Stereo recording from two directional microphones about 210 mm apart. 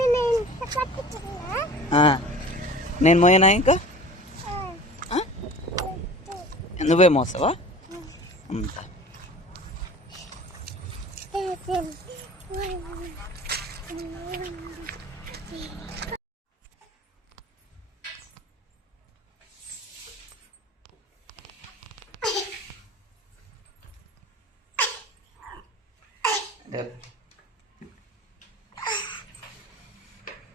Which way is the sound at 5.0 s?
30° left (ahead or behind).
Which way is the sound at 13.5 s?
50° right (ahead or behind).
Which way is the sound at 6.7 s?
35° left (ahead or behind).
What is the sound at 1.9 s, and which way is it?
Speech, 25° left (ahead or behind).